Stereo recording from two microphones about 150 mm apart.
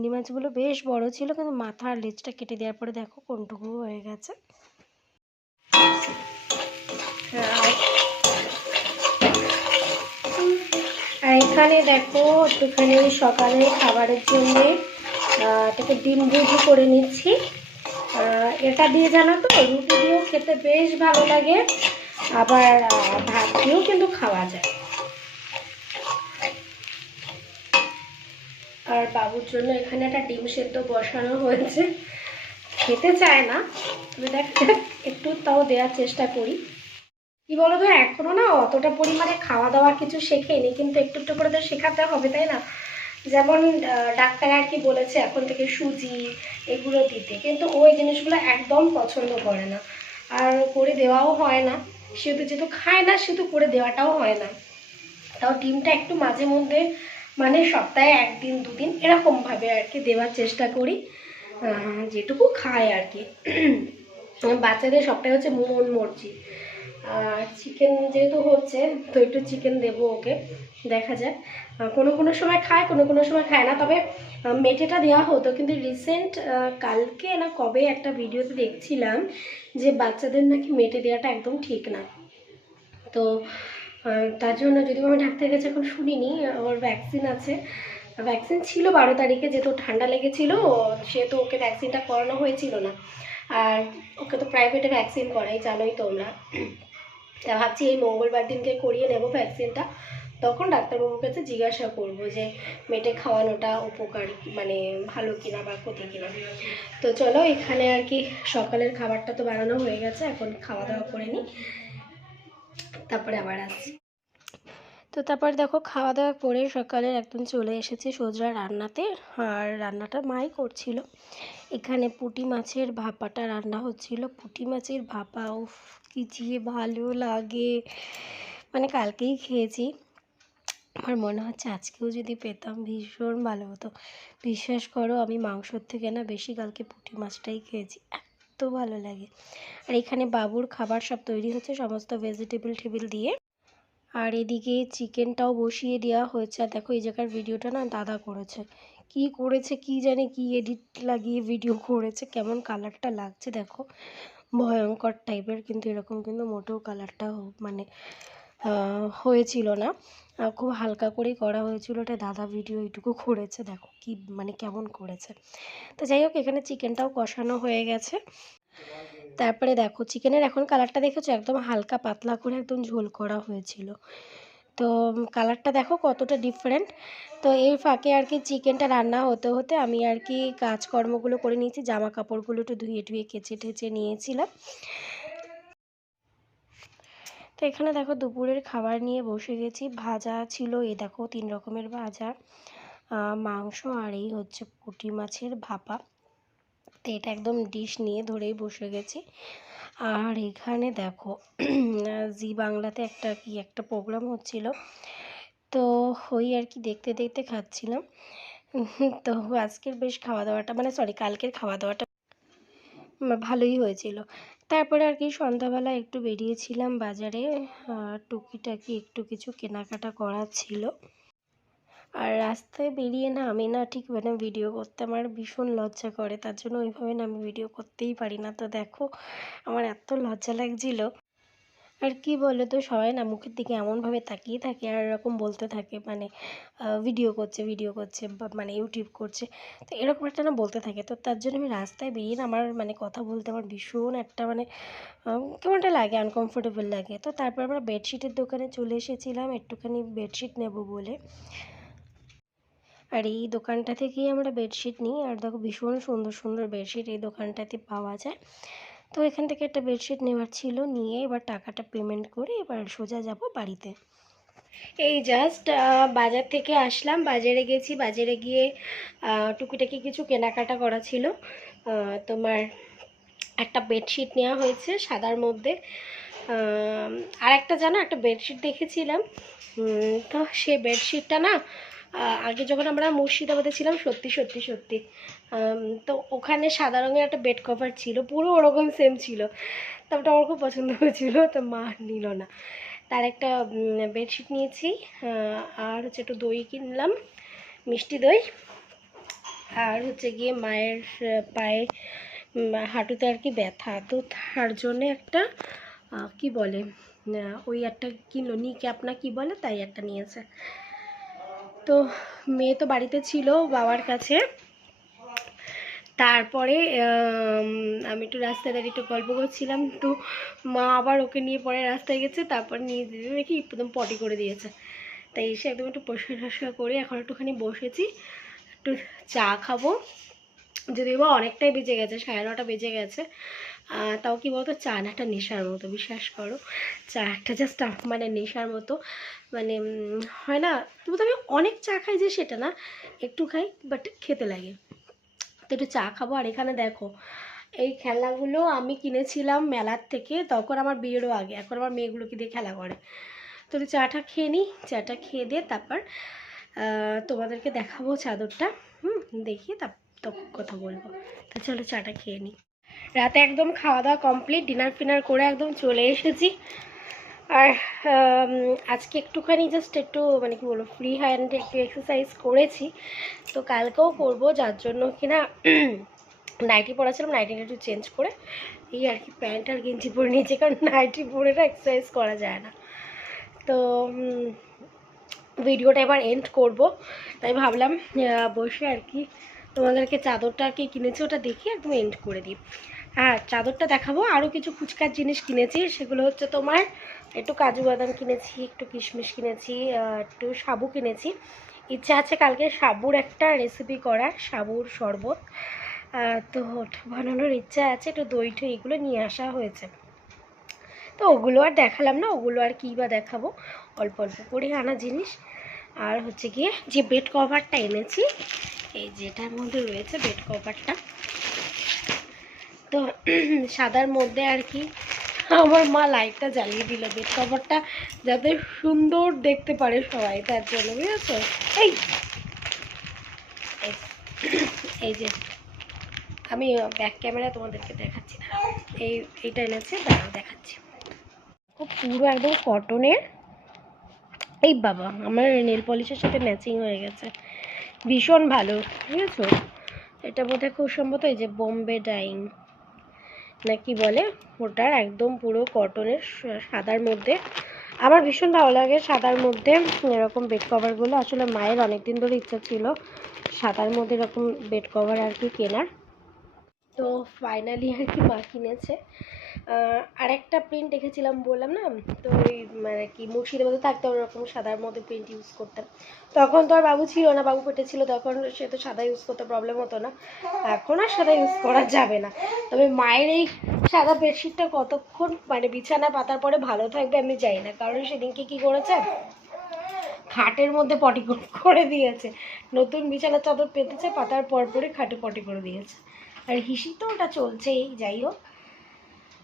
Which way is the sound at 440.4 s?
5° left (ahead or behind).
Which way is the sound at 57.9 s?
Centre (ahead or behind).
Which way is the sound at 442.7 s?
15° left (ahead or behind).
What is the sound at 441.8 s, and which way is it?
Speech, 40° left (ahead or behind).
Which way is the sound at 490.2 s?
5° left (ahead or behind).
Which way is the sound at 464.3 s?
5° left (ahead or behind).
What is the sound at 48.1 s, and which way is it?
A woman's voice, 5° left (ahead or behind).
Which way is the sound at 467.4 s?
15° left (ahead or behind).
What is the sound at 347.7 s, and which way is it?
Speech, centre (ahead or behind).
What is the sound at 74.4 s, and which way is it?
A woman's voice, 10° left (ahead or behind).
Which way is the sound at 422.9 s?
5° left (ahead or behind).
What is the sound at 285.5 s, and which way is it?
Speech, 10° right (ahead or behind).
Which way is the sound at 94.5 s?
Centre (ahead or behind).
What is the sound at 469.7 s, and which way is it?
Speech, 20° left (ahead or behind).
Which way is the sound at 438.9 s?
Centre (ahead or behind).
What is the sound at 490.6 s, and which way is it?
A woman's voice, 5° left (ahead or behind).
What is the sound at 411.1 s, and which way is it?
Speech, 5° left (ahead or behind).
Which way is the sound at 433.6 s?
15° left (ahead or behind).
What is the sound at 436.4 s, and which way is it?
Speech, centre (ahead or behind).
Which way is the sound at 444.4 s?
10° left (ahead or behind).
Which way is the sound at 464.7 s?
20° left (ahead or behind).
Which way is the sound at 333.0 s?
5° left (ahead or behind).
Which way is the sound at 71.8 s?
5° left (ahead or behind).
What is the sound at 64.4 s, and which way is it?
A woman's voice, centre (ahead or behind).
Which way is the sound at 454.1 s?
10° left (ahead or behind).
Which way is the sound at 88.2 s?
5° left (ahead or behind).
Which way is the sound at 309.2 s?
Centre (ahead or behind).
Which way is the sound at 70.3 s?
Centre (ahead or behind).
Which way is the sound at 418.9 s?
5° right (ahead or behind).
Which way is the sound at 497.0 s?
5° left (ahead or behind).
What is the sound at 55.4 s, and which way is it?
A woman's voice, 5° left (ahead or behind).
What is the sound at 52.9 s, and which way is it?
A woman's voice, centre (ahead or behind).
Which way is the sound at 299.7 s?
Centre (ahead or behind).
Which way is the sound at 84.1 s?
Centre (ahead or behind).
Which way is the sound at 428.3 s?
Centre (ahead or behind).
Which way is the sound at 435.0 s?
5° right (ahead or behind).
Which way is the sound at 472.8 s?
10° left (ahead or behind).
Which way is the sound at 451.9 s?
10° left (ahead or behind).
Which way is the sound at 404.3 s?
5° left (ahead or behind).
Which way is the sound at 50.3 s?
Centre (ahead or behind).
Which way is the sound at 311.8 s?
5° right (ahead or behind).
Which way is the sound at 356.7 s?
Centre (ahead or behind).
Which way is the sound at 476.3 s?
5° left (ahead or behind).